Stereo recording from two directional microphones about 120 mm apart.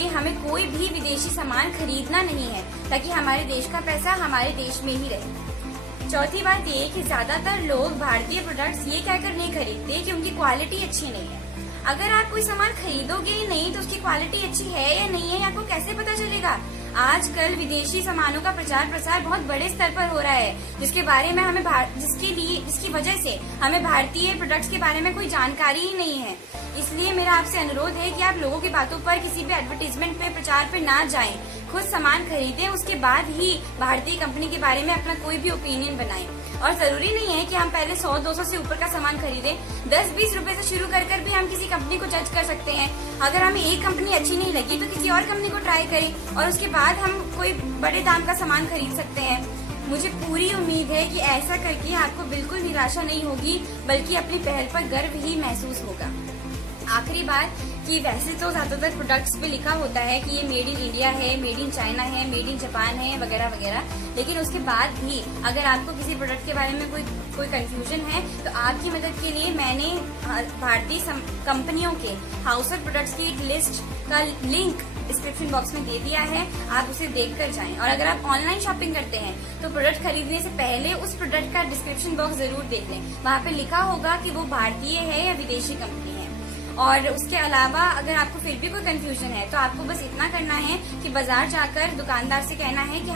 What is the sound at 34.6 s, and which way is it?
A woman's voice, 25° left (ahead or behind).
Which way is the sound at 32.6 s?
20° left (ahead or behind).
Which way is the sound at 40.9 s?
25° left (ahead or behind).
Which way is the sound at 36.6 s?
25° left (ahead or behind).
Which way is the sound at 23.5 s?
25° left (ahead or behind).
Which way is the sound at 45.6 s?
25° left (ahead or behind).